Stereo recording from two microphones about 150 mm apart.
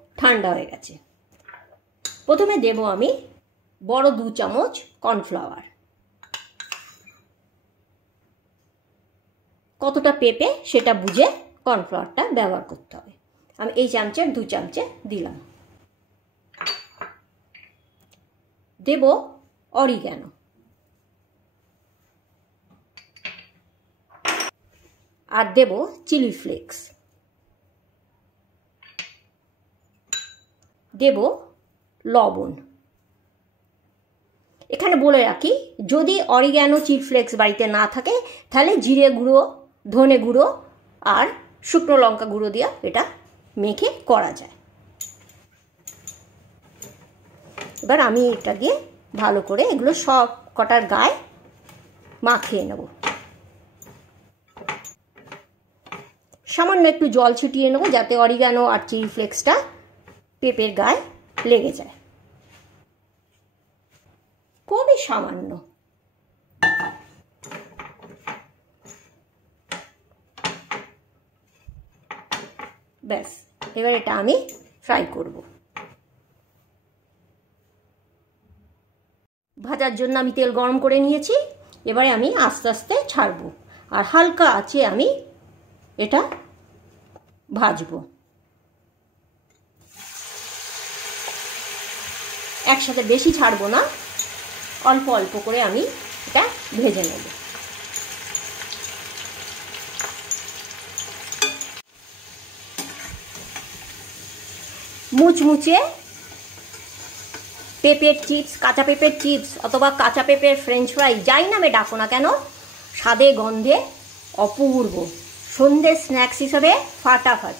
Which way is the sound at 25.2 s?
25° right (ahead or behind).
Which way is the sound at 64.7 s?
35° right (ahead or behind).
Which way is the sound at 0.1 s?
30° right (ahead or behind).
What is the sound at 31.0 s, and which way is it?
Speech, 35° right (ahead or behind).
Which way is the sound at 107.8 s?
20° right (ahead or behind).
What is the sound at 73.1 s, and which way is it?
Speech, 30° right (ahead or behind).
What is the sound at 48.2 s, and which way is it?
A woman's voice, 20° right (ahead or behind).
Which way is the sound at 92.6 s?
30° right (ahead or behind).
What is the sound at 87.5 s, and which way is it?
A woman's voice, 30° right (ahead or behind).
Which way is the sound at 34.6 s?
30° right (ahead or behind).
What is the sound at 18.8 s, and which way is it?
Speech, 35° right (ahead or behind).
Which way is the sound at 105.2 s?
20° right (ahead or behind).